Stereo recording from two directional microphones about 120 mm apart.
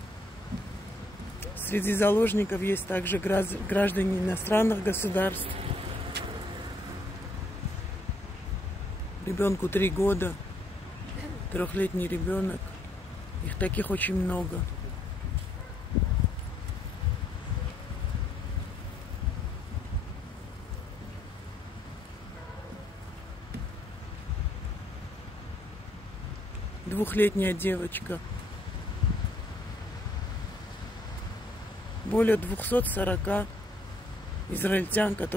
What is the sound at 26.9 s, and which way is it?
Speech, 15° left (ahead or behind).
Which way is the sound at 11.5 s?
15° left (ahead or behind).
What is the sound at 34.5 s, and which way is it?
Speech, 15° left (ahead or behind).